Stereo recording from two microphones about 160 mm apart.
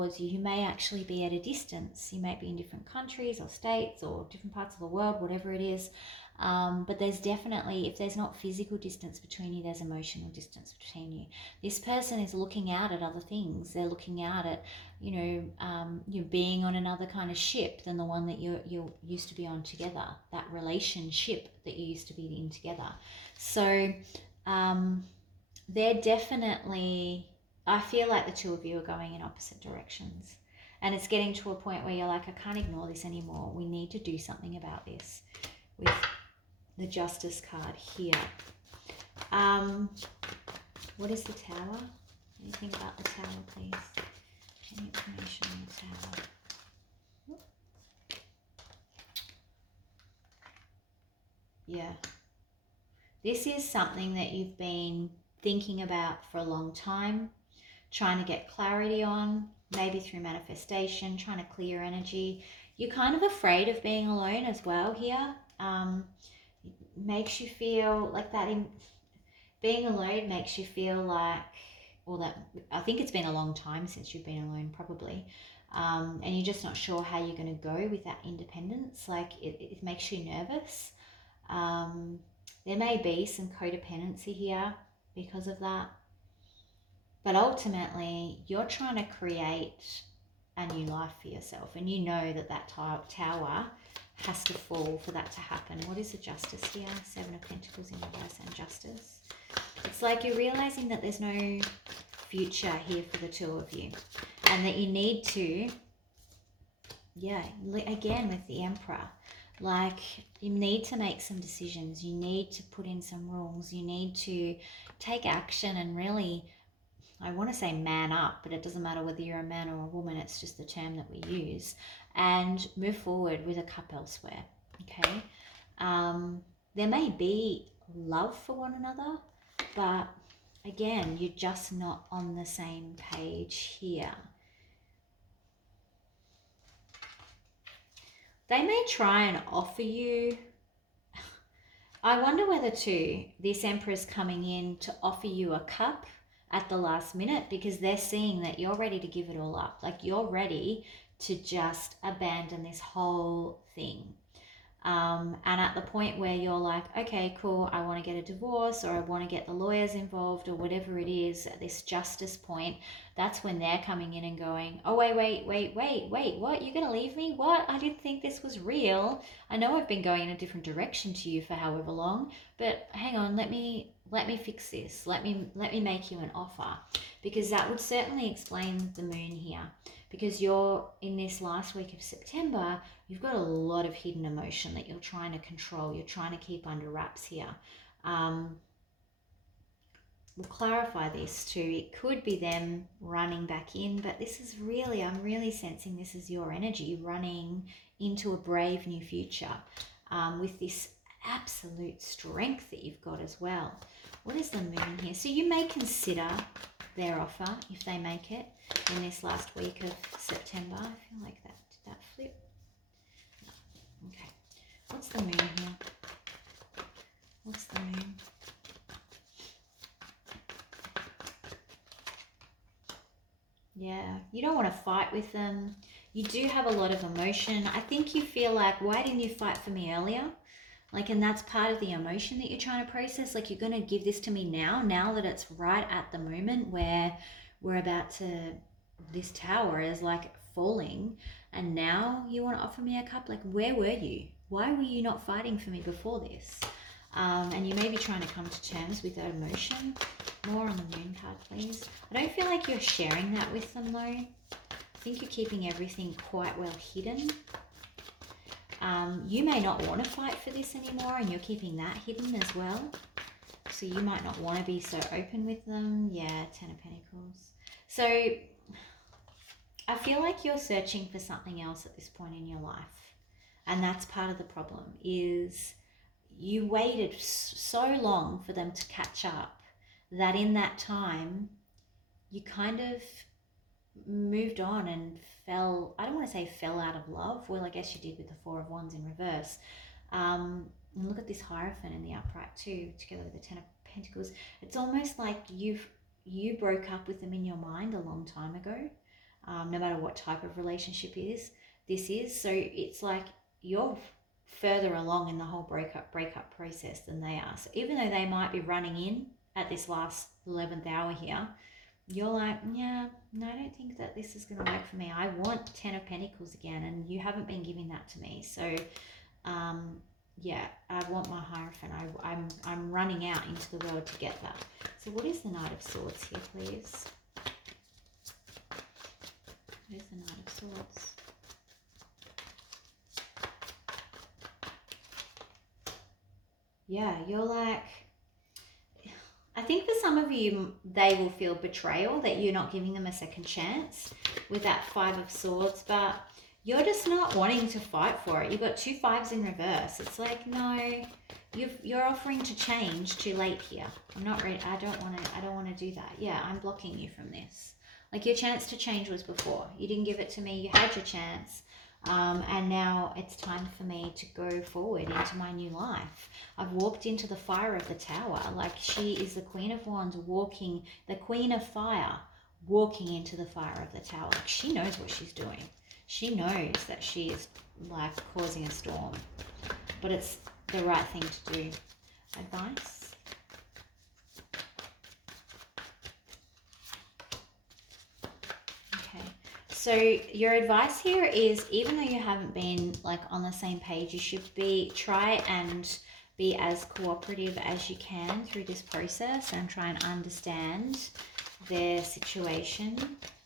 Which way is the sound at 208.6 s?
25° right (ahead or behind).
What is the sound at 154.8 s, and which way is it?
Speech, 40° right (ahead or behind).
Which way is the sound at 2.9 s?
35° right (ahead or behind).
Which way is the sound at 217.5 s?
25° right (ahead or behind).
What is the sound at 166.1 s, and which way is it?
Speech, 40° right (ahead or behind).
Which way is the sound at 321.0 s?
25° right (ahead or behind).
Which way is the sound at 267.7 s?
25° right (ahead or behind).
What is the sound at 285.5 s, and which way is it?
A woman's voice, 50° right (ahead or behind).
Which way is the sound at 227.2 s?
40° right (ahead or behind).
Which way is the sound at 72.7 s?
40° right (ahead or behind).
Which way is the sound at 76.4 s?
40° right (ahead or behind).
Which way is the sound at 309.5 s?
45° right (ahead or behind).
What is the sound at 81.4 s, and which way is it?
Speech, 35° right (ahead or behind).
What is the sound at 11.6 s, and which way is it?
A woman's voice, 40° right (ahead or behind).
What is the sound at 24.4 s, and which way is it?
A woman's voice, 45° right (ahead or behind).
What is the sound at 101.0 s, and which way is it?
Speech, 45° right (ahead or behind).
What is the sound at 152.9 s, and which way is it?
Speech, 40° right (ahead or behind).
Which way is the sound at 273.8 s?
45° right (ahead or behind).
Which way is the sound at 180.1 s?
40° right (ahead or behind).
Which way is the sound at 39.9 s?
25° right (ahead or behind).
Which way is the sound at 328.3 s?
30° right (ahead or behind).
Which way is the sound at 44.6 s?
25° right (ahead or behind).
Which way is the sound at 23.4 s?
40° right (ahead or behind).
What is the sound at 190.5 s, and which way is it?
Speech, 40° right (ahead or behind).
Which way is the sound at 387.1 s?
Centre (ahead or behind).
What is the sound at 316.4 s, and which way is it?
Speech, 50° right (ahead or behind).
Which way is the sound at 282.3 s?
50° right (ahead or behind).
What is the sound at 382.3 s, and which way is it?
Speech, 30° right (ahead or behind).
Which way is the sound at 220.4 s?
25° right (ahead or behind).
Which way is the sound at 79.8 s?
40° right (ahead or behind).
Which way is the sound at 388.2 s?
25° right (ahead or behind).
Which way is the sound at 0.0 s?
35° right (ahead or behind).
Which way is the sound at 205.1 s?
40° right (ahead or behind).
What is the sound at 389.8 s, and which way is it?
A woman's voice, 40° right (ahead or behind).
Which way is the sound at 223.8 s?
45° right (ahead or behind).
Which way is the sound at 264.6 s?
45° right (ahead or behind).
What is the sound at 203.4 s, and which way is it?
Speech, 50° right (ahead or behind).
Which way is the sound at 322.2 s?
45° right (ahead or behind).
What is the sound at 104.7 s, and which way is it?
Speech, 45° right (ahead or behind).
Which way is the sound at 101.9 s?
30° right (ahead or behind).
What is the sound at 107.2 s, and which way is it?
A woman's voice, 45° right (ahead or behind).